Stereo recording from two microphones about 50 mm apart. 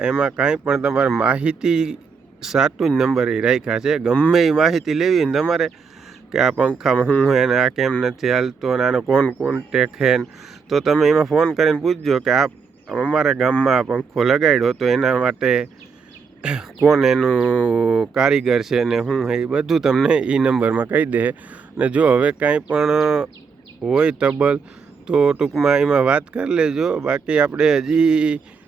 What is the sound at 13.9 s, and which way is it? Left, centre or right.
Speech, centre.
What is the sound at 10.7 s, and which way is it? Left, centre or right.
Speech, centre.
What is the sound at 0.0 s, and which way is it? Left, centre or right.
Speech, centre.